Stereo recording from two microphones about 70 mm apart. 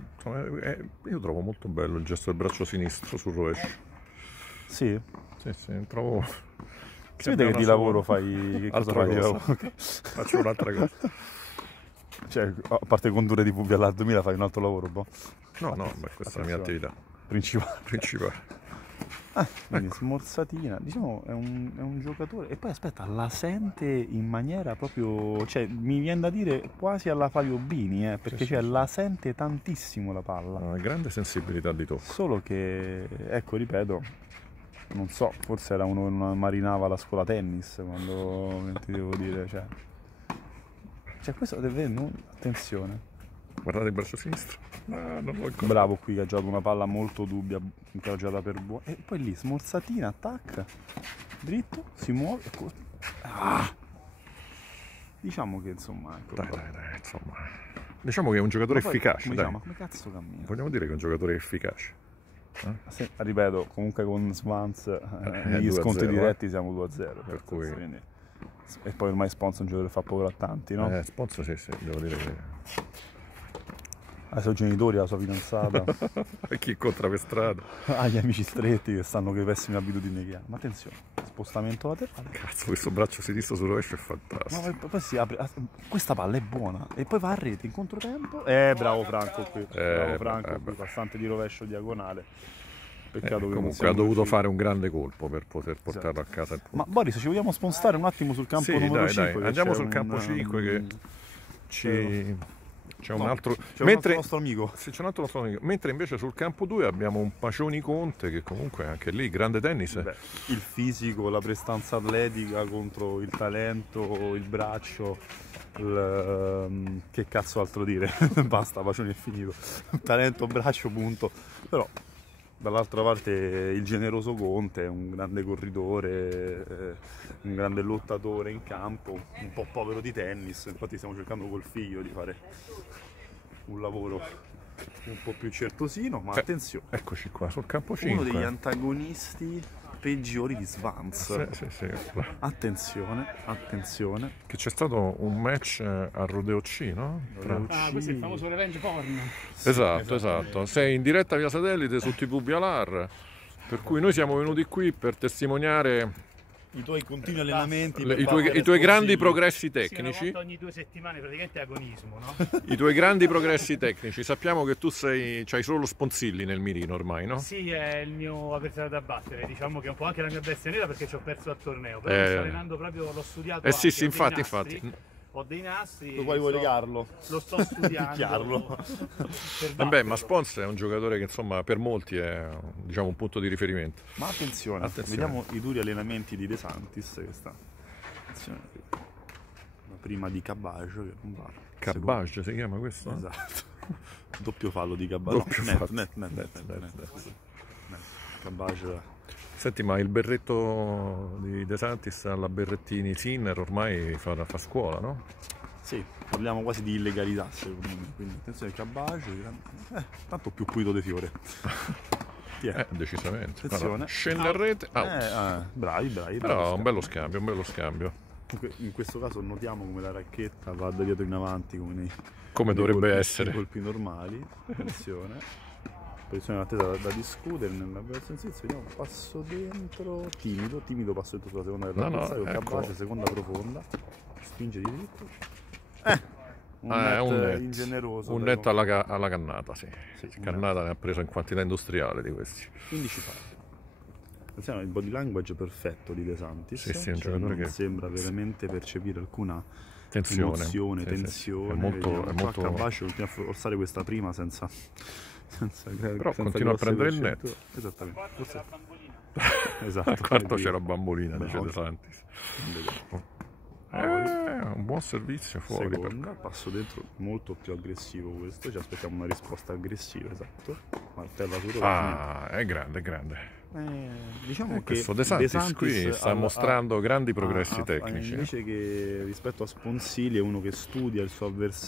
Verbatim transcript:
Io trovo molto bello il gesto del braccio sinistro sul rovescio. Sì? Sì, sì, trovo... Si vede che di sua... lavoro fai... Che cosa fai? Cosa. Okay. Faccio un'altra cosa. Cioè, a parte condurre di V V alla duemila fai un altro lavoro, boh? No, no, beh, questa è la mia attività. Principale. Principale. Ah, quindi ecco. Smorzatina, diciamo è un, è un giocatore e poi aspetta, la sente in maniera proprio, cioè mi viene da dire quasi alla Fabio Bini, eh, perché sì, cioè, sì, la sente tantissimo la palla. Una grande sensibilità di tocco. Solo che, ecco, ripeto, non so, forse era uno che non marinava la scuola tennis quando ti devo dire, cioè, cioè questo deve, no? Attenzione. Guardate il braccio sinistro. Ah, non lo bravo qui che ha giocato una palla molto dubbia, che ha giocato per buono. E poi lì smorzatina, attacca, dritto, si muove. Ah! Diciamo che insomma. Ecco, dai, dai, dai, insomma. Diciamo che è un giocatore poi, efficace. Come, dai. Diciamo, come cazzo cammina? Vogliamo dire che è un giocatore efficace. Eh? Se, ripeto, comunque con Svans eh, negli scontri diretti eh? siamo due a zero. Per cui... quindi... E poi ormai Sponsor è un giocatore che fa paura a tanti, no? Eh, Sponsor sì, sì, devo dire che... ai suoi genitori, alla sua fidanzata, a chi incontra per strada, agli amici stretti che sanno che pessime abitudini che ha. Ma attenzione, spostamento laterale. Cazzo, questo braccio sinistro sul rovescio è fantastico. Ma poi, poi si apre, questa palla è buona e poi va a rete in controtempo. Eh, bravo Franco qui, eh, bravo Franco eh, qui, passante di rovescio diagonale. Peccato eh, che comunque ha dovuto riusciti. fare un grande colpo per poter portarlo esatto. a casa. Il Ma Boris, ci vogliamo spostare un attimo sul campo sì, numero dai, cinque? Dai. Andiamo sul un, campo cinque che ci... C'è un no, altro c'è mentre, un nostro amico. Sì, c'è un altro nostro amico. Mentre invece sul campo due abbiamo un Pacioni Conte che comunque anche lì grande tennis. Beh, il fisico, la prestanza atletica contro il talento, il braccio, il, um, che cazzo altro dire? Basta, Pacioni è finito. Talento, braccio, punto. Però dall'altra parte il generoso Conte è un grande corridore, eh, un grande lottatore in campo, un po' povero di tennis, infatti stiamo cercando col figlio di fare un lavoro un po' più certosino, ma eh, attenzione, eccoci qua sul campo cinque. Uno degli antagonisti peggiori di Svans. Sì, sì, sì. Attenzione, attenzione. Che c'è stato un match al Rodeo C, no? Rodeo C. Ah, questo è il famoso revenge porn. Sì, esatto, esatto. Sei in diretta via satellite su T V Bialar, per cui noi siamo venuti qui per testimoniare i tuoi continui allenamenti, le, i, tuoi, i tuoi grandi progressi tecnici. Sì, ogni due settimane praticamente agonismo, no? I tuoi grandi progressi tecnici. Sappiamo che tu sei, c'hai solo Sponzilli nel mirino ormai, no? Sì, è il mio avversario da battere. Diciamo che è un po' anche la mia bestia nera perché ci ho perso al torneo. Però eh. mi sto allenando proprio, l'ho studiato. Eh sì, sì, infatti, infatti. Ho dei nastri. Tu poi vuoi legarlo? Lo sto studiando. Vabbè, ma Spons è un giocatore che insomma per molti è, diciamo, un punto di riferimento. Ma attenzione, attenzione. Vediamo i duri allenamenti di De Santis che sta. Attenzione. La prima di Cabaggio che non va. Cabaggio si chiama questo? Esatto. Doppio fallo di Cabaggio. Doppio no, fallo. Net, net, net, net, net, net, net. Cabaggio. Senti, ma il berretto di De Santis alla Berrettini Sinner ormai fa, fa scuola, no? Sì, parliamo quasi di illegalità secondo me, quindi attenzione Cabaggio, eh, tanto più pulito De Fiore. Eh, decisamente. Attenzione. Scende a rete, out. Eh, eh, bravi, bravi. Però un bello scambio, un bello scambio. In questo caso notiamo come la racchetta va da dietro in avanti, come, nei, come nei dovrebbe colpi, essere. Colpi normali, attenzione. Posizione attesa da, da discutere nella versione svizzera, vediamo passo dentro, timido, timido passo dentro sulla seconda dell'avversario, no, no, ecco. Cabaggio, seconda profonda, spinge di diritto. Eh, un, ah, net un net ingeneroso. Un net alla, alla cannata, sì. sì cannata net. Ne ha preso in quantità industriale di questi. quindici falli. Attenzione, il body language perfetto di De Santis. Sì, sì, un cioè giocatore non che sembra veramente percepire alcuna tensione, emozione, sì, tensione. Sì. È molto, è molto... Cabaggio continua a forzare questa prima senza... Senza, però senza continua a prendere il net. Esattamente. Forse... esatto. Al quarto c'è la bambolina, dice De Santis. Eh, un buon servizio fuori. Seconda, per... passo dentro molto più aggressivo questo. Ci aspettiamo una risposta aggressiva, esatto. Martella su rovescio. Ah, è grande, è grande. Eh, diciamo eh, che questo De Santis, De Santis qui sta ha, mostrando ha, grandi progressi ha, tecnici. Invece che rispetto a Sponzilli è uno che studia il suo avversario.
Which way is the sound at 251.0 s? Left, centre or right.
Left.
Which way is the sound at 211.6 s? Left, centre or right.
Centre.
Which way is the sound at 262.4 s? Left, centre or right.
Left.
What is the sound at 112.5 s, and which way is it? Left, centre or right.
Speech, left.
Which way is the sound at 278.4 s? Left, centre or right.
Left.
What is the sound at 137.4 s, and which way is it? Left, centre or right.
Speech, left.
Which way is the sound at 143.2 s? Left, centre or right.
Left.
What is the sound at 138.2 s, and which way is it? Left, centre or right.
Speech, centre.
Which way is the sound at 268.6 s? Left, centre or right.
Centre.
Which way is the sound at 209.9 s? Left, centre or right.
Centre.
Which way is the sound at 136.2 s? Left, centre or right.
Left.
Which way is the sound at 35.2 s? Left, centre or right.
Left.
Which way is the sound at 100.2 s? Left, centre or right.
Centre.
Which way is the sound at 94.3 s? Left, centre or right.
Left.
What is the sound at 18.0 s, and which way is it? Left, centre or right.
Speech, left.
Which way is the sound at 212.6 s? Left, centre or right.
Centre.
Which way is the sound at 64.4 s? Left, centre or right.
Left.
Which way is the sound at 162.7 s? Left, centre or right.
Centre.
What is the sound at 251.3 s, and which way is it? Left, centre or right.
Speech, centre.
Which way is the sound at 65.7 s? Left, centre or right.
Left.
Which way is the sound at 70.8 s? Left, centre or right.
Left.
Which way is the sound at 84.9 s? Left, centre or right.
Left.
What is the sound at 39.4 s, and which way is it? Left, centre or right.
Speech, left.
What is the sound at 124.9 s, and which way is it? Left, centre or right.
Speech, left.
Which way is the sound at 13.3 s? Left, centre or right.
Left.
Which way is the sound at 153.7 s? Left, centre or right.
Centre.